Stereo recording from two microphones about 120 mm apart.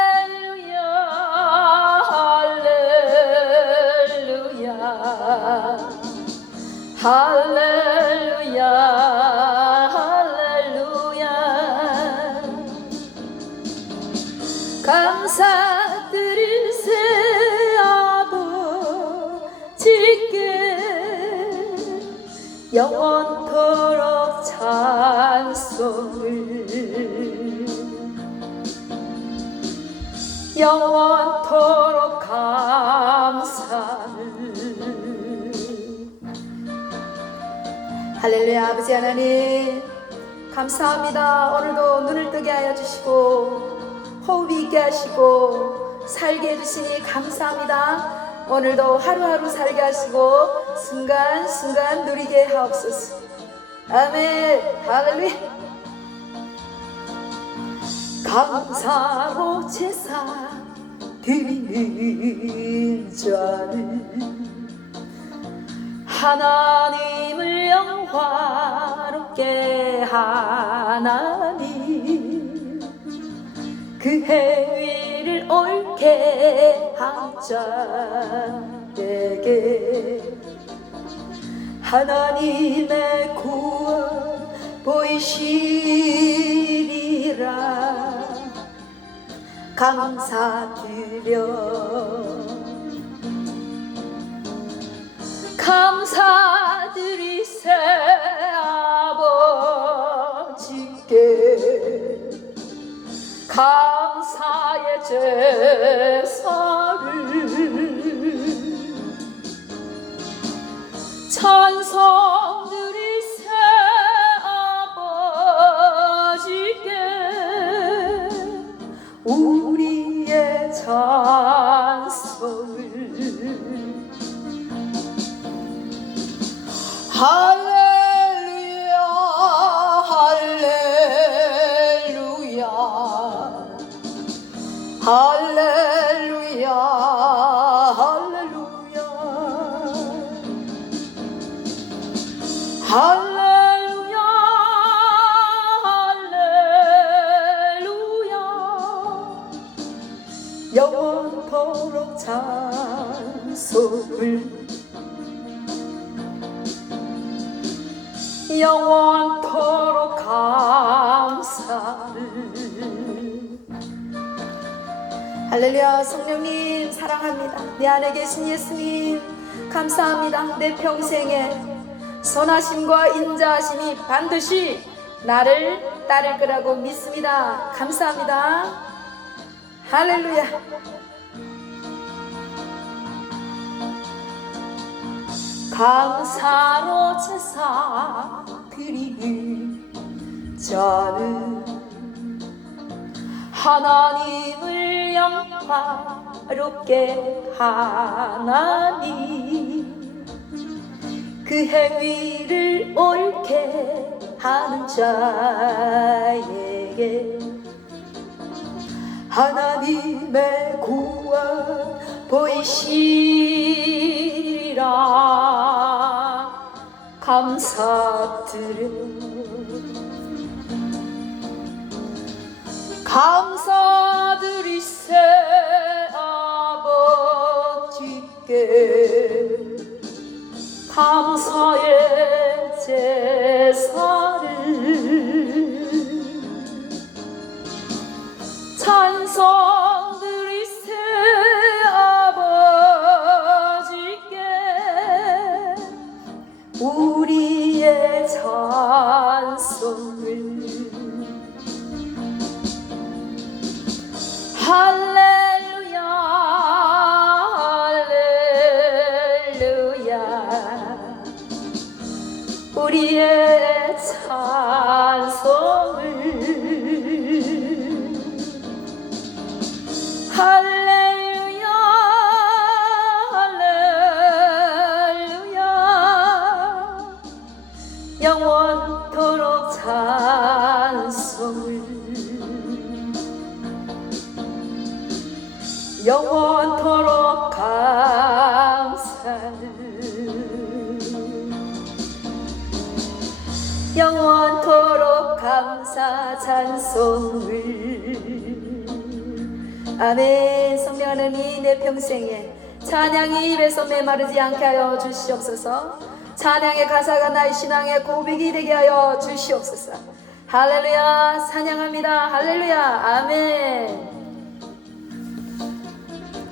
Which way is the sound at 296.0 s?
25° right (ahead or behind).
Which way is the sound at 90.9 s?
25° right (ahead or behind).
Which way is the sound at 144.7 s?
25° right (ahead or behind).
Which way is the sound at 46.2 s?
30° right (ahead or behind).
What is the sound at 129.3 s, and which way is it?
Music, 25° right (ahead or behind).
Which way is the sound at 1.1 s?
30° right (ahead or behind).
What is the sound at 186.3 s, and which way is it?
Speech, 30° right (ahead or behind).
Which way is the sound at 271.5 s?
25° right (ahead or behind).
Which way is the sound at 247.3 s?
30° right (ahead or behind).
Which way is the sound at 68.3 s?
25° right (ahead or behind).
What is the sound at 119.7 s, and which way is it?
Music, 30° right (ahead or behind).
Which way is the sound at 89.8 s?
25° right (ahead or behind).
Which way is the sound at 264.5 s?
25° right (ahead or behind).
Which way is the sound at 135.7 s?
25° right (ahead or behind).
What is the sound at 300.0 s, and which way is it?
Music, 25° right (ahead or behind).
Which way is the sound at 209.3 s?
25° right (ahead or behind).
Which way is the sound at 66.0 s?
25° right (ahead or behind).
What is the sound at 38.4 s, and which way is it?
Music, 30° right (ahead or behind).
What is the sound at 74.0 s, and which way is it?
Music, 25° right (ahead or behind).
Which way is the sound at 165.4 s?
25° right (ahead or behind).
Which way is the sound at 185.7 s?
20° right (ahead or behind).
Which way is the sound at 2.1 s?
30° right (ahead or behind).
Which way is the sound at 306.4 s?
25° right (ahead or behind).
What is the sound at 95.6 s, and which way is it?
Music, 30° right (ahead or behind).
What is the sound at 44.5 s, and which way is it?
Music, 25° right (ahead or behind).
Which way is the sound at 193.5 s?
25° right (ahead or behind).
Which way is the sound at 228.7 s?
30° right (ahead or behind).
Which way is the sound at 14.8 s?
30° right (ahead or behind).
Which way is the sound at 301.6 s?
25° right (ahead or behind).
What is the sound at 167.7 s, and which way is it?
A woman's voice, 25° right (ahead or behind).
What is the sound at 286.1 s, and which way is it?
Music, 20° right (ahead or behind).